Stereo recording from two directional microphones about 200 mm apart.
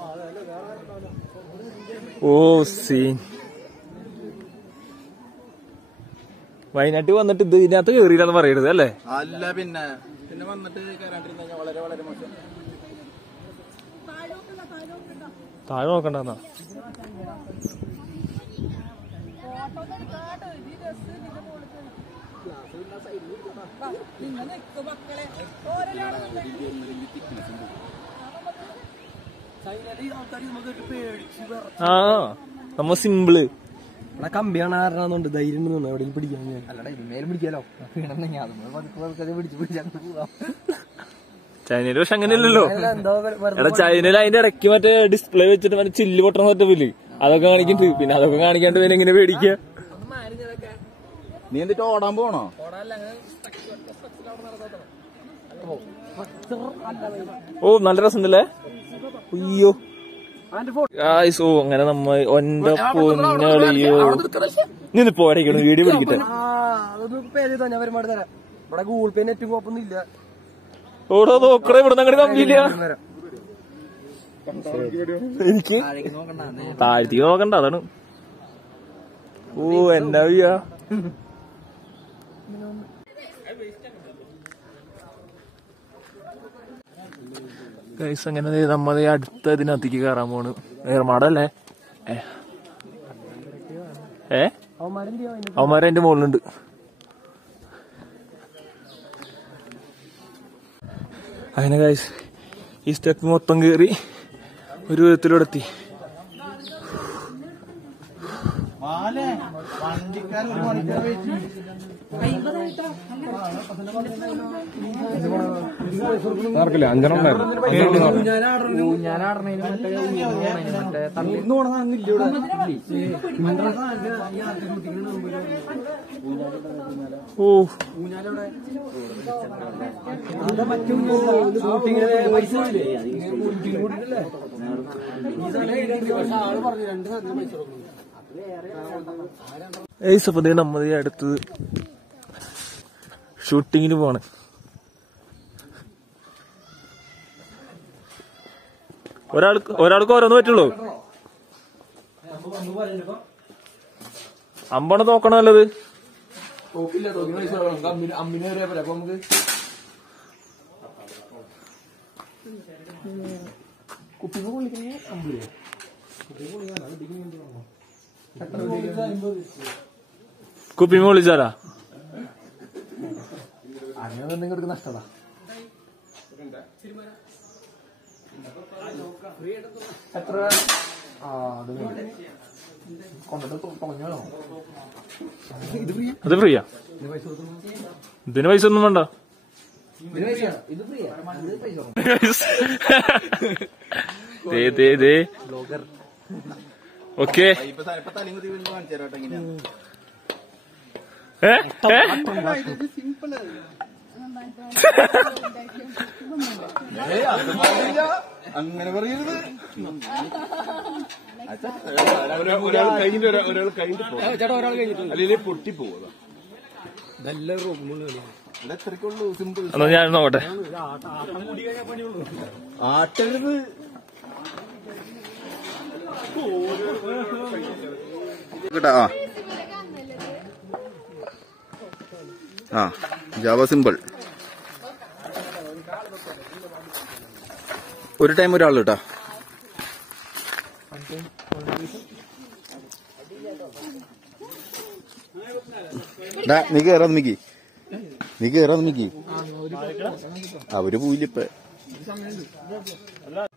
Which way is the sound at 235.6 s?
15° right (ahead or behind).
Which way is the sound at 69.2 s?
35° right (ahead or behind).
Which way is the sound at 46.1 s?
30° left (ahead or behind).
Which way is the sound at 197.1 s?
Centre (ahead or behind).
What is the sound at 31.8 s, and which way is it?
A man's voice, 5° left (ahead or behind).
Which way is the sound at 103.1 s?
15° right (ahead or behind).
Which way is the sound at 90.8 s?
15° right (ahead or behind).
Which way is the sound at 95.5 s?
15° right (ahead or behind).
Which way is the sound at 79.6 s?
15° right (ahead or behind).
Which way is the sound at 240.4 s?
20° right (ahead or behind).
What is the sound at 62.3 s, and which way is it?
A man's voice, 15° right (ahead or behind).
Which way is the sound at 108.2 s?
Centre (ahead or behind).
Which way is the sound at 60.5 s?
5° left (ahead or behind).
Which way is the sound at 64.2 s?
20° right (ahead or behind).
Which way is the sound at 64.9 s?
Centre (ahead or behind).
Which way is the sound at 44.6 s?
25° left (ahead or behind).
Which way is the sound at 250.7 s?
20° right (ahead or behind).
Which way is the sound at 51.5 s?
15° left (ahead or behind).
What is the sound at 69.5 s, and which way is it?
Speech, 20° right (ahead or behind).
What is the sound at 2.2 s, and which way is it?
Speech, 20° right (ahead or behind).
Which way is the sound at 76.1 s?
40° left (ahead or behind).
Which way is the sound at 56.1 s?
10° right (ahead or behind).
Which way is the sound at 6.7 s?
15° right (ahead or behind).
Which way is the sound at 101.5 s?
20° right (ahead or behind).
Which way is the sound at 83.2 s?
50° left (ahead or behind).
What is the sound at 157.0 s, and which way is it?
A man's voice, 25° left (ahead or behind).